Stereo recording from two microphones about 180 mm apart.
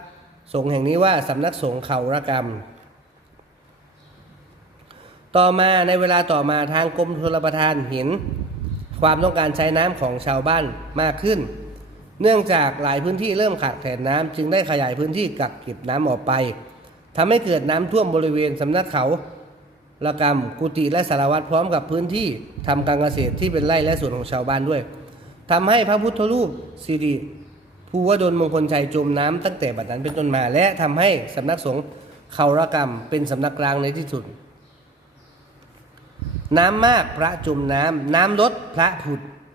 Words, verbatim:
สงฆ์แห่งนี้ว่าสำนักสงฆ์เขาระกำต่อมาในเวลาต่อมาทางกรมชลประทานเห็นความต้องการใช้น้ำของชาวบ้านมากขึ้นเนื่องจากหลายพื้นที่เริ่มขาดแคลนน้ำจึงได้ขยายพื้นที่กักเก็บน้ำออกไปทำให้เกิดน้ำท่วมบริเวณสำนักเขาระกำกุฏิและสารวัตรพร้อมกับพื้นที่ทำการเกษตรที่เป็นไร่และสวนของชาวบ้านด้วยทำให้พระพุทธรูปสิริภูวดลมงคลชัยจมน้ำตั้งแต่บัดนั้นเป็นต้นมาและทำให้สำนักสงฆ์เขาระกำเป็นสำนักกลางในที่สุดน้ำมากพระจมน้ำน้ำลดพระผุด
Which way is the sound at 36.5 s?
25° right (ahead or behind).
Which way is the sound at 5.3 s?
30° right (ahead or behind).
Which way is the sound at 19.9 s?
30° right (ahead or behind).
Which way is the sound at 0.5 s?
30° right (ahead or behind).